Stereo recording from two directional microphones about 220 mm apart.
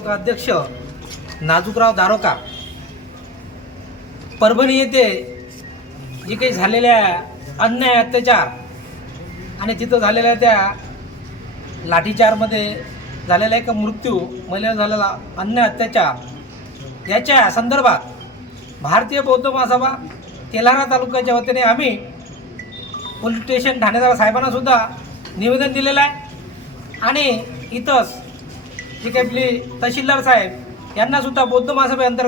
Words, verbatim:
अध्यक्ष नाजूकराव दारोका परभणी येथे जी काही झालेल्या अन्याय अत्याचार आणि तिथं झालेल्या त्या लाठीचारमध्ये झालेला एक मृत्यू, महिलेवर झालेला अन्याय अत्याचार याच्या संदर्भात भारतीय बौद्ध महासभा तेल्हारा तालुक्याच्या वतीने आम्ही पोलीस स्टेशन ठाणेदार साहेबांना सुद्धा निवेदन दिलेलं आहे आणि इथंच जे काही आपली तहसीलदार साहेब यांना सुद्धा बौद्ध महासभेअंतर्गत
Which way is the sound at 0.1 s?
30° left (ahead or behind).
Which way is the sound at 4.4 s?
25° left (ahead or behind).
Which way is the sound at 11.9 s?
30° left (ahead or behind).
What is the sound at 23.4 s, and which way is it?
A man's voice, 25° left (ahead or behind).